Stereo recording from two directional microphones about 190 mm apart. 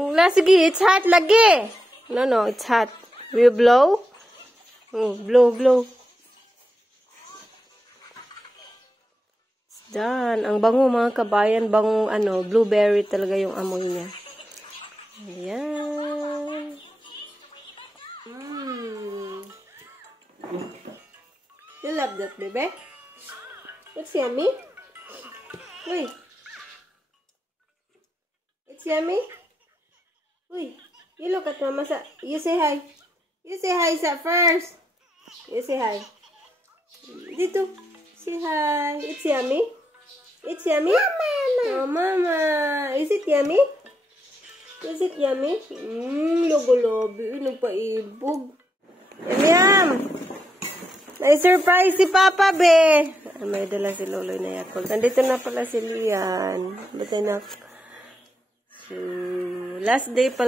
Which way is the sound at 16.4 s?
25° left (ahead or behind).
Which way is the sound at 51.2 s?
10° right (ahead or behind).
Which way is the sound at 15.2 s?
5° right (ahead or behind).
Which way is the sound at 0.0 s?
5° right (ahead or behind).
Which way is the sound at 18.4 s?
20° right (ahead or behind).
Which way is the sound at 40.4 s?
10° right (ahead or behind).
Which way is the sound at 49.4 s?
15° right (ahead or behind).